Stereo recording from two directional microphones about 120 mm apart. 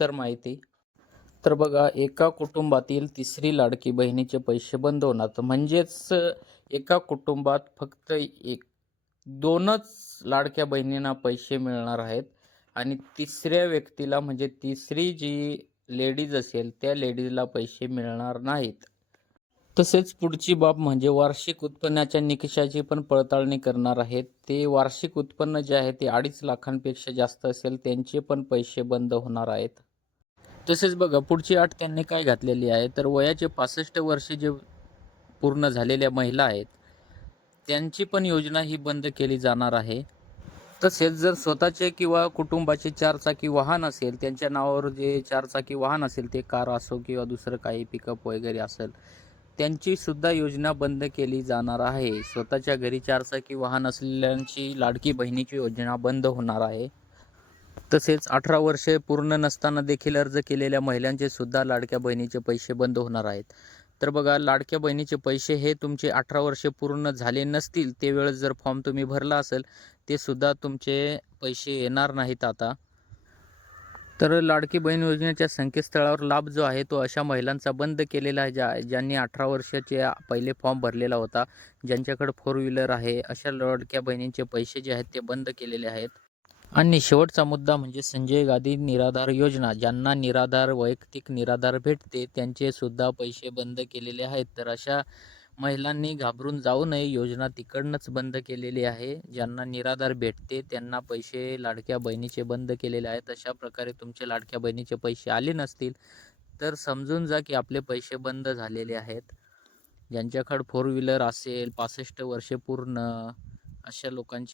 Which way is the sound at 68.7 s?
30° left (ahead or behind).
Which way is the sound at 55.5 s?
20° left (ahead or behind).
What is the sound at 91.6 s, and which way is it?
Speech, 45° left (ahead or behind).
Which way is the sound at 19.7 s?
70° left (ahead or behind).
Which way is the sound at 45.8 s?
20° left (ahead or behind).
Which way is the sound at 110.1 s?
35° left (ahead or behind).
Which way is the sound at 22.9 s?
40° left (ahead or behind).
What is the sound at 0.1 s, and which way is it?
Speech, 30° left (ahead or behind).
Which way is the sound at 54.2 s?
55° left (ahead or behind).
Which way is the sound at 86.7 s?
90° left.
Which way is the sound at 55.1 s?
10° left (ahead or behind).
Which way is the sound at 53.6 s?
35° left (ahead or behind).